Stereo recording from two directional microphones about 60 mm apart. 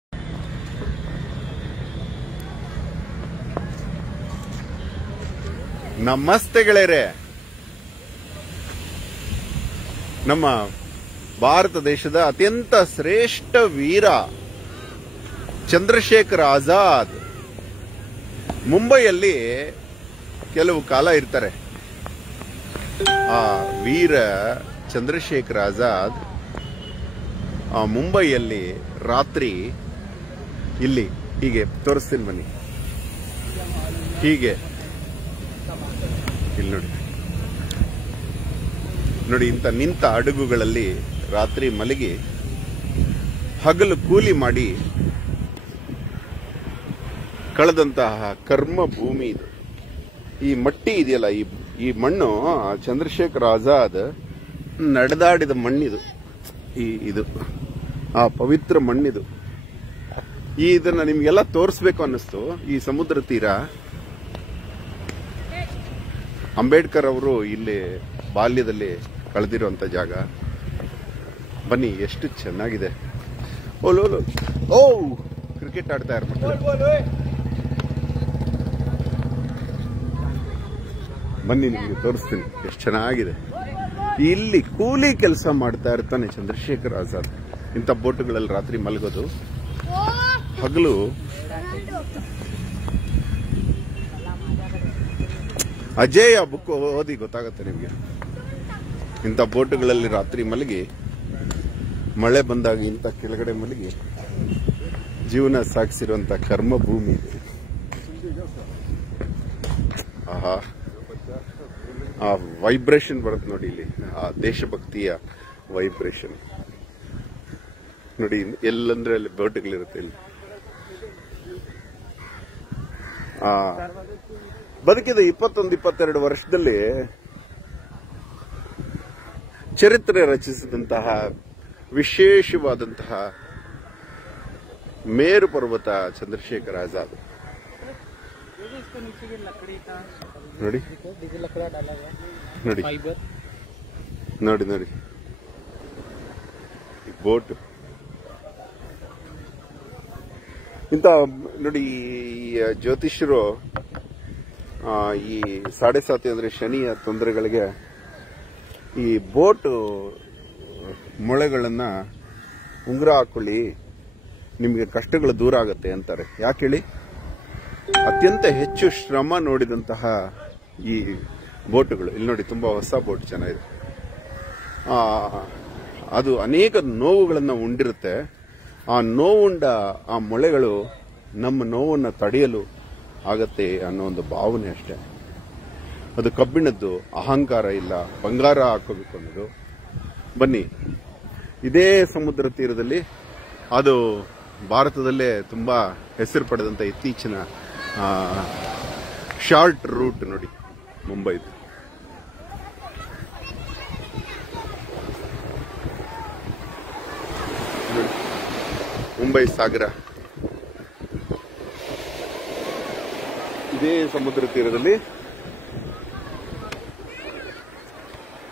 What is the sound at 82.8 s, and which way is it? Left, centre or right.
Speech, left.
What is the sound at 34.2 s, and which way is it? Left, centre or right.
Speech, centre.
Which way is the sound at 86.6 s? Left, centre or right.
Left.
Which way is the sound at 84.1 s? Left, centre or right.
Left.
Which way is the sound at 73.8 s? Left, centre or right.
Centre.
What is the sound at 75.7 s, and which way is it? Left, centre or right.
Speech, centre.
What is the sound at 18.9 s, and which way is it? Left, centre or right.
Speech, centre.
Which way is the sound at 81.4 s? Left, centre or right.
Left.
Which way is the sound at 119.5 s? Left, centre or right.
Centre.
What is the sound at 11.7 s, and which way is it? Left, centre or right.
Speech, left.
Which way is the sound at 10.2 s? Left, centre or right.
Centre.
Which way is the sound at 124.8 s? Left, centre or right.
Left.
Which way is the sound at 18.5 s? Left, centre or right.
Centre.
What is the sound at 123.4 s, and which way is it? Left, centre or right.
Speech, left.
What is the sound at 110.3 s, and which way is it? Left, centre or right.
Speech, left.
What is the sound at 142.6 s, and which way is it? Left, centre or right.
Speech, left.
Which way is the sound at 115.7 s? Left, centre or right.
Left.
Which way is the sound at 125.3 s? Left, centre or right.
Left.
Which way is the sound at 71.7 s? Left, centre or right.
Centre.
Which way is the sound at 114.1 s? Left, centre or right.
Centre.